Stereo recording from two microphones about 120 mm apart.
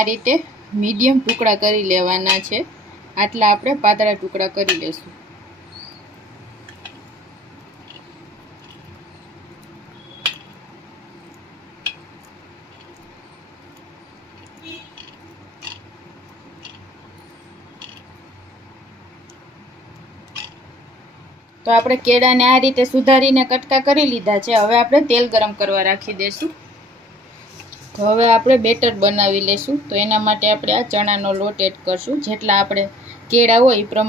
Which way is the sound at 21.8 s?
70° right (ahead or behind).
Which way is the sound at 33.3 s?
90° right.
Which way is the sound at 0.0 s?
90° right.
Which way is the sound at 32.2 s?
80° right.